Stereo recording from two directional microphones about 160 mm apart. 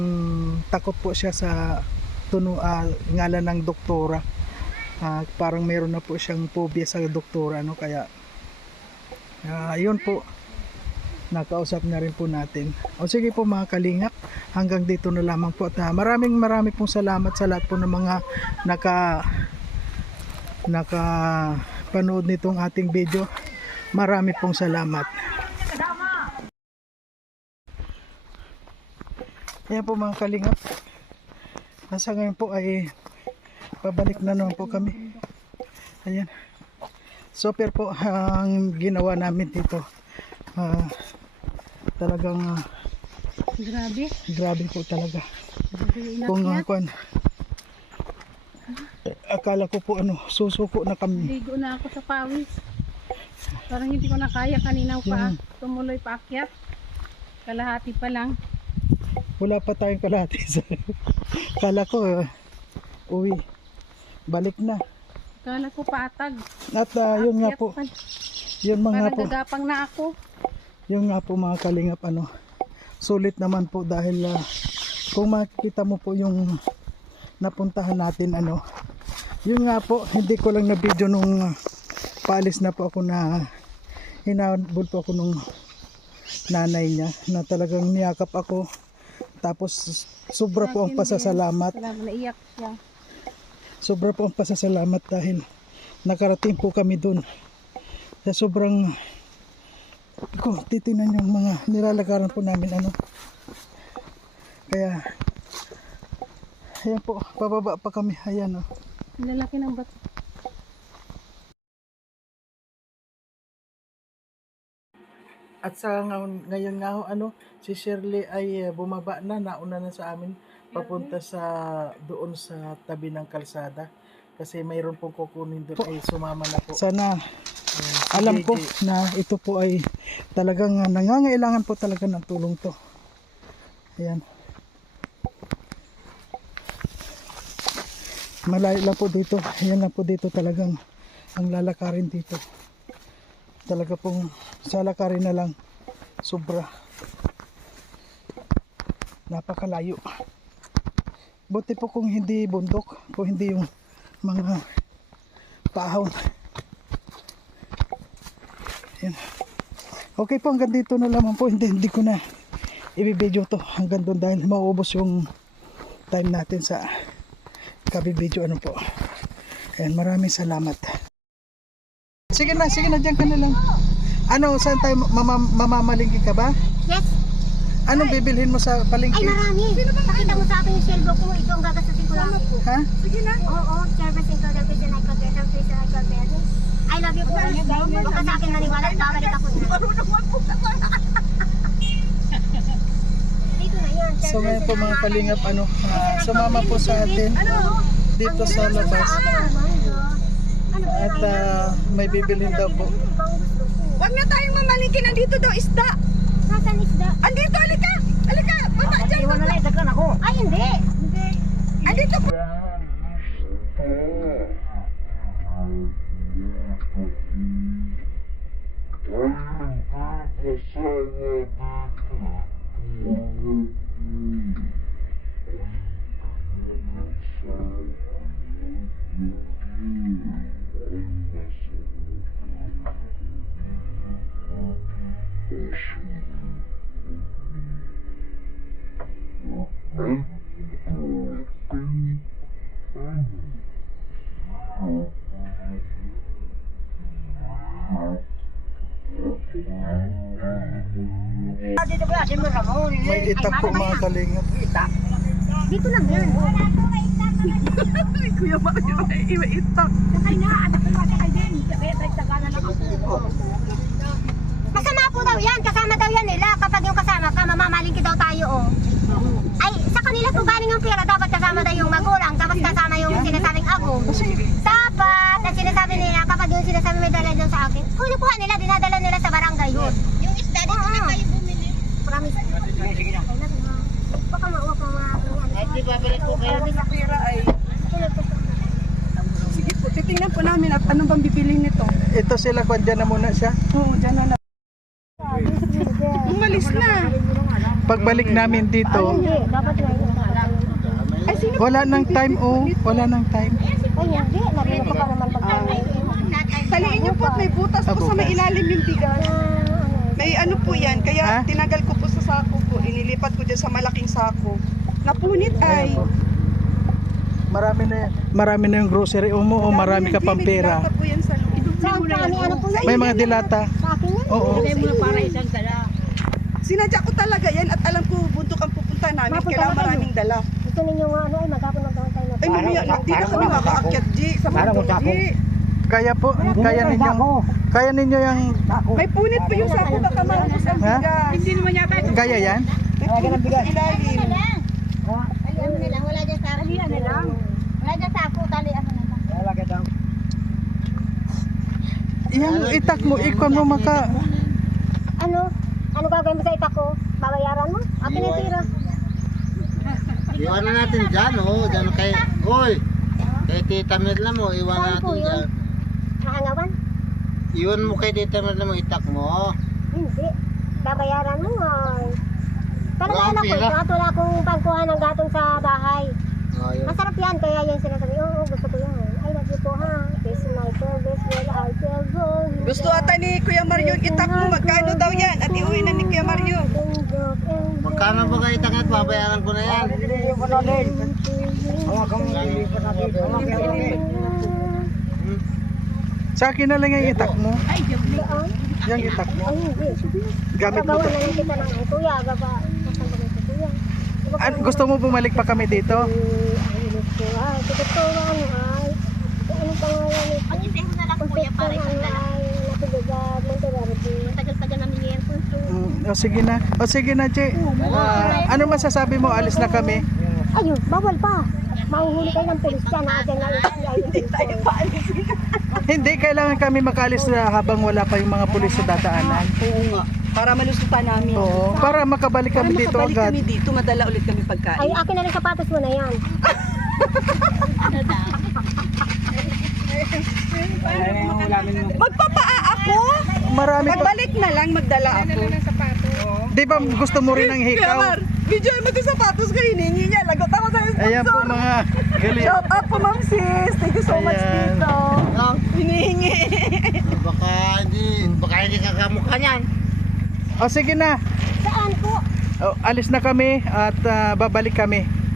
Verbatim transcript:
Um, takot po siya sa tuno, uh, ngalan ng doktora. Uh, parang meron na po siyang phobia sa doktora, no? Kaya uh, yun po, nakausap na rin po natin. O sige po mga kalingap, hanggang dito na lamang po. At uh, maraming maraming pong salamat sa lahat po ng mga naka naka panood nitong ating video. Marami pong salamat. Ayan po mga kalingap, nasa ngayon po ay pabalik na naman po kami. Ayan, super po ang ginawa namin dito. Uh, talagang uh, grabe grabe po talaga. Kung uh, kung akala ko po ano, susuko na kami. Ligo na ako sa pawis, parang hindi ko na kaya kanina pa. Yeah. Tumuloy pa akyat, kalahati pa lang, wala pa tayong kalahati. Kala ko uh, uwi, balik na, kala ko patag. At uh, yun nga po, yun mga po, gagapang na ako. Yung nga po mga kalingap, ano, sulit naman po dahil uh, kung makikita mo po yung napuntahan natin, ano, yun nga po, hindi ko lang na video nung uh, paalis na po ako, na hinabol po ako nung nanay niya, na talagang niyakap ako, tapos sobra po ang pasasalamat. Naiyak siya. Sobra po ang pasasalamat dahil nakarating po kami dun. Sa sobrang, kung titinan yung mga nilalagaran po namin, ano, kaya ayan po, pababa pa kami. Ayan, oh, lalaki ng bato. At sa ngayon nga ho, ano, si Shirley ay bumaba na, nauna na sa amin papunta sa doon sa tabi ng kalsada kasi mayroon pong kukunin doon, ay sumama na po. Sana Uh, alam ko na ito po ay talagang uh, nangangailangan po talaga ng tulong to. Ayan, malayo lang po dito. Ayan lang po dito, talagang ang lalakarin dito talaga pong sa lakarin na lang, sobra napakalayo. Buti po kung hindi bundok, kung hindi yung mga pahon. Yan. Okay po, hanggang dito na lamang po. Hindi, hindi ko na i-video to hanggang doon dahil mauubos yung time natin sa kabi-video, ano po. Ayan, maraming salamat. Sige na, sige na, dyan ka na lang. Ano, saan tayo mama, mamamalingki ka ba? Yes. Anong bibilhin mo sa palengke? Ay, marami. Pakita mo sa akin yung silbo ko. Ito ang gagasasin ko lang. Ha? Sige na. Oo, service in total vision, I could get, service in I could get. I love you po. Huwag ka sa akin maniwala at babalik ako na. Dito na yan. So ngayon po mga kalingap, ano, uh, sumama po sa atin dito sa labas. At uh, may bibilhin daw po. Huwag na tayong mamalingki, nandito daw isda. Nasaan isda? Andito, alika! Alika! Baba dyan! Iwan na lang, itagan ako. Ay, hindi! Hindi. Andito po! May itak po mga kalingap. Dito lang yan. Kuya Mario, may itak. Sakay na, anak ko masakay din. Tagana lang ako. Masama po daw yan, kasama daw yan nila. Kapag yung kasama ka, mamamalingki daw tayo oh. Ay, sa kanila po galing yung pera, dapat kasama daw yung magulang, tapos kasama yung sinasabing agong. Dapat, na sinasabi nila, kapag yung sinasabi may dala dyan sa akin, kunukuha nila, dinadala nila sa barangay yun. Yung isda dito na kayo bumili. Promise. Sige na. Baka mauwa pa mga... Ay, di ba, balik po kayo sa pera ay... Sige po, titingnan po namin at anong bang bibili nito. Ito sila, kung dyan na muna siya? Oo, dyan na na. Umalis na. Pagbalik namin dito, wala nang time oh, wala nang time. Taliin niyo po, may butas po sa may ilalim yung bigas. May ano po yan, kaya tinagal ko po sa sako po, inilipat ko dyan sa malaking sako. Napunit ay. Marami na, marami na yung grocery mo o marami ka pang pera. May mga dilata. Oo. Sinadya ko talaga yan at alam ko buntok ang pupunta namin. Kailangan maraming dala. Gusto ninyo nga ano ay maghapon ng taon tayo. Ay mamaya, di na kami makaakyat G sa mundo G. Kaya po, kaya ninyo. Kaya ninyo yung... May punit po yung sako baka maubos ang bigas. Hindi naman yata ito. Kaya yan? May punit po sa ilalim. Alam mo nila, wala dyan sako. Talian na lang. Wala dyan sako, talian mo na lang. Wala ka daw. Yang itak mo, ikon mo maka... Ano? Ano gagawin mo sa itak ko? Babayaran mo? Akin yung tira. Iwan na natin dyan, oh. Dyan kay... Uy! Kay Tita Mirna mo, iwan na natin dyan. Nahangawan? Iwan mo kay Tita Mirna mo, itak mo. Hindi. Babayaran mo, ay. Talaga anak ko, ito wala akong pagkuha ng gatong sa bahay. Masarap yan, kaya yung sinasabi, oo, gusto ko yan. Ay, lagi po ha. This is my service, well, I feel good. Gusto ata ni Kuya Mario itak mo, magkano daw yan? At iuwi na ni Kuya Mario. Magkano ba kayo itak at babayaran ko na yan? Hindi ko na din. Sa akin na lang yung itak mo. Yung itak mo. Gamit mo to. Kuya, gaba. An gusto mo bumalik pa kami dito? Ay, gusto ay. Gusto ay. Ano pangalan nito? Pag-isip mo na lang kuya para isang dala. Natugagad, Monterrey. Tagal-tagal namin yan. O sige na. O sige na, Che. Ano masasabi mo? Alis na kami. Ayun, bawal pa. Mahuhuli kayo ng pulis dyan. Hindi tayo paalis. Hindi, kailangan kami makalis na habang wala pa yung mga pulis sa dadaanan. Oo nga. Para malusutan namin. Oo, para makabalik kami para dito makabalik agad. Kami dito, madala ulit kami pagkain. Ay, akin na lang sapatos mo na yan. Magpapaa ako? Marami pagbalik na lang, magdala ako. Di ba gusto mo rin ng hikaw? Video mo ito sapatos kayo, hiningi niya. Lagot ako sa sponsor. Ayan po mga galit. Shout out po ma'am sis. Thank you so much dito. Hinihingi. Baka hindi, baka hindi kakamukha niyan. O sige na. Saan po? O, alis na kami at uh, babalik kami.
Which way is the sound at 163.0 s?
40° left (ahead or behind).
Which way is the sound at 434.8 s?
10° left (ahead or behind).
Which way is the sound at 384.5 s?
55° left (ahead or behind).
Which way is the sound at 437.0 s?
70° left (ahead or behind).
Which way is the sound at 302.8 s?
25° left (ahead or behind).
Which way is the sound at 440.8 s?
60° left (ahead or behind).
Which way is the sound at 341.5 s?
90° left.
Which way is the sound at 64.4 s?
25° left (ahead or behind).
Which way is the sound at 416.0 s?
10° left (ahead or behind).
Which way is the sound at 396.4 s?
15° left (ahead or behind).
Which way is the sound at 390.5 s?
30° left (ahead or behind).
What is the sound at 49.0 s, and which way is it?
Speech, 45° left (ahead or behind).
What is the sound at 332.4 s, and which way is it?
Speech, 50° left (ahead or behind).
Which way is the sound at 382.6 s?
65° left (ahead or behind).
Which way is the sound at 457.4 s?
75° left (ahead or behind).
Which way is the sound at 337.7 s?
20° left (ahead or behind).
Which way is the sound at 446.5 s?
15° left (ahead or behind).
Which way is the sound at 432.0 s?
25° left (ahead or behind).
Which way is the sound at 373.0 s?
15° left (ahead or behind).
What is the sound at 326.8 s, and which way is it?
Speech, 50° left (ahead or behind).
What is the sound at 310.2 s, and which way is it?
Speech, 55° left (ahead or behind).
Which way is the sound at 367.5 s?
90° left.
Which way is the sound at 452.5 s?
15° left (ahead or behind).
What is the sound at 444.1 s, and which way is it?
Speech, 65° left (ahead or behind).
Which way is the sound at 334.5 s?
90° left.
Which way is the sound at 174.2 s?
25° left (ahead or behind).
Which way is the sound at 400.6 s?
20° left (ahead or behind).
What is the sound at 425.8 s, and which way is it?
Speech, 5° left (ahead or behind).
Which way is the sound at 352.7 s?
25° left (ahead or behind).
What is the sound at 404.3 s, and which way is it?
Speech, 10° left (ahead or behind).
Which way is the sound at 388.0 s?
90° left.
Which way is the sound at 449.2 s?
90° left.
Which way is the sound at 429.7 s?
55° left (ahead or behind).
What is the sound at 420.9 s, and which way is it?
Speech, 20° left (ahead or behind).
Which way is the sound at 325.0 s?
75° left (ahead or behind).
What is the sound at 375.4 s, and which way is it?
Vehicle, 10° left (ahead or behind).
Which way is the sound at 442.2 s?
50° left (ahead or behind).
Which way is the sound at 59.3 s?
55° left (ahead or behind).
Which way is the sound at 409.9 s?
45° left (ahead or behind).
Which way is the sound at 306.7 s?
40° left (ahead or behind).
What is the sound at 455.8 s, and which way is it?
Speech, 50° left (ahead or behind).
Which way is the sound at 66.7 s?
40° left (ahead or behind).